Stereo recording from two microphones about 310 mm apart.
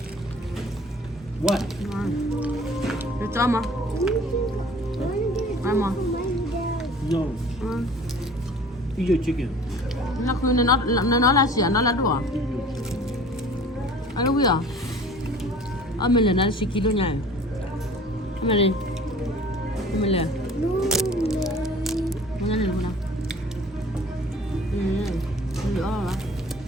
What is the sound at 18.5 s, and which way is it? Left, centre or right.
Speech, centre.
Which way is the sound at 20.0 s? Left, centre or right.
Centre.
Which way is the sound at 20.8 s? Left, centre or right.
Centre.